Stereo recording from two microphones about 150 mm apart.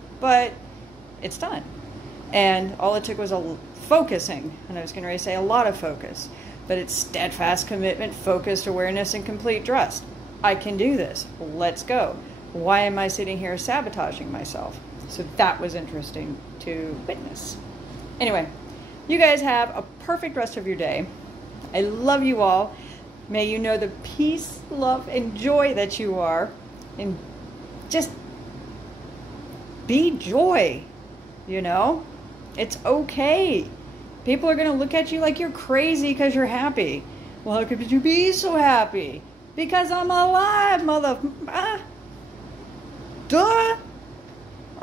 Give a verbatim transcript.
but it's done. And all it took was a focusing, and I was going to say a lot of focus, but it's steadfast commitment, focused awareness, and complete trust. I can do this. Let's go. Why am I sitting here sabotaging myself? So that was interesting to witness. Anyway, you guys have a perfect rest of your day. I love you all. May you know the peace, love, and joy that you are. And just be joy, you know? It's okay. People are going to look at you like you're crazy because you're happy. Well, how could you be so happy? Because I'm alive, mother... Ah. Duh!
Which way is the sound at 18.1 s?
25° left (ahead or behind).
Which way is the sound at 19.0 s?
20° left (ahead or behind).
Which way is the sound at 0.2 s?
15° left (ahead or behind).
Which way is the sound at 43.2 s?
15° left (ahead or behind).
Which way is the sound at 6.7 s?
15° left (ahead or behind).